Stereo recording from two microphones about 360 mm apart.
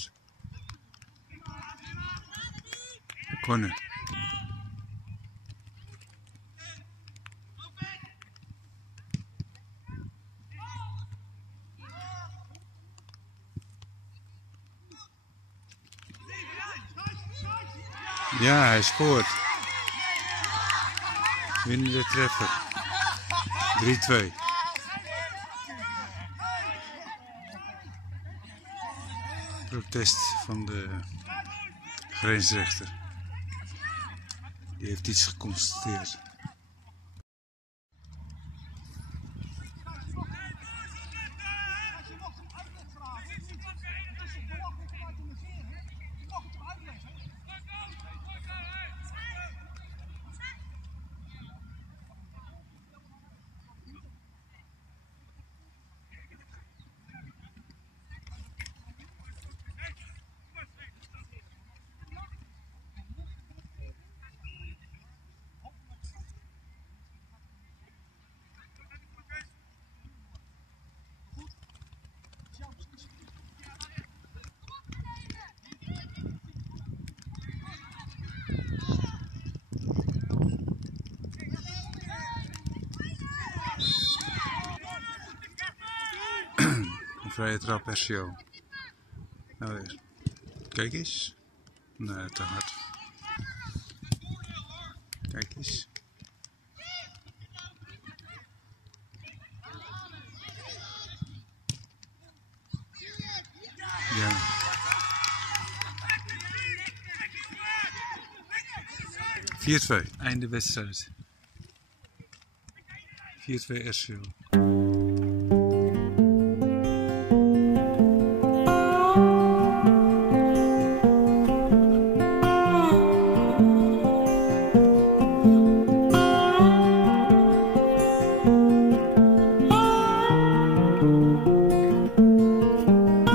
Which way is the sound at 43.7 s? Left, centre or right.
Right.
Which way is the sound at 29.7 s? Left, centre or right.
Centre.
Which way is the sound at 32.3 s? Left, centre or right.
Centre.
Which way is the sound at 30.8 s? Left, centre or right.
Centre.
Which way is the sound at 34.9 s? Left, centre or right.
Centre.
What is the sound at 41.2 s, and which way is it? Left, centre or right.
Vehicle, right.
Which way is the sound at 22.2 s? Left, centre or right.
Centre.